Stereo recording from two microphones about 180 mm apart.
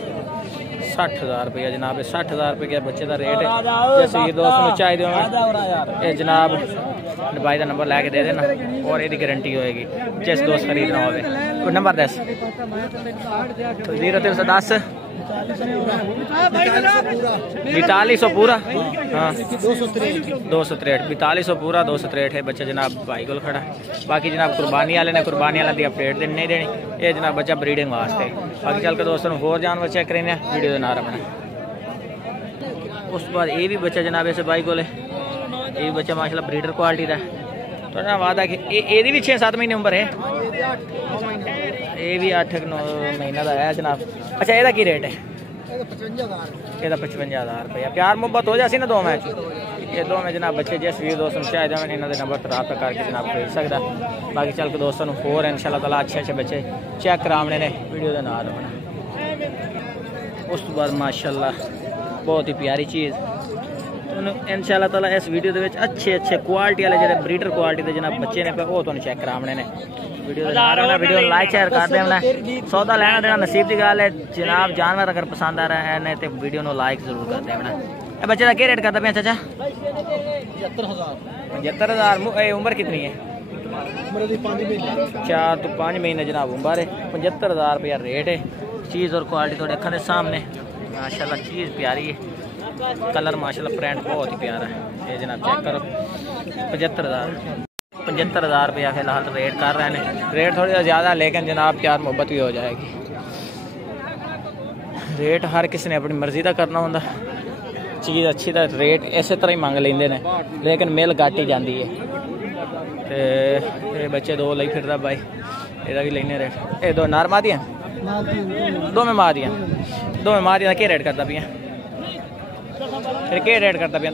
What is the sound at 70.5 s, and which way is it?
Speech, 50° right (ahead or behind).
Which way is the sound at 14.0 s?
20° right (ahead or behind).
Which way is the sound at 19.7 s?
50° right (ahead or behind).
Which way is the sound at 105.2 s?
5° right (ahead or behind).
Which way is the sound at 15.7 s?
80° right.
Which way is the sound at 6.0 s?
5° right (ahead or behind).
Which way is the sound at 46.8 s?
10° right (ahead or behind).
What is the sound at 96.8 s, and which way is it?
A man's voice, 5° right (ahead or behind).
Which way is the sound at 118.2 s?
80° right.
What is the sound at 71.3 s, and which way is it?
Speech, 10° right (ahead or behind).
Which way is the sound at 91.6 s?
5° right (ahead or behind).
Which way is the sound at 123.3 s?
Centre (ahead or behind).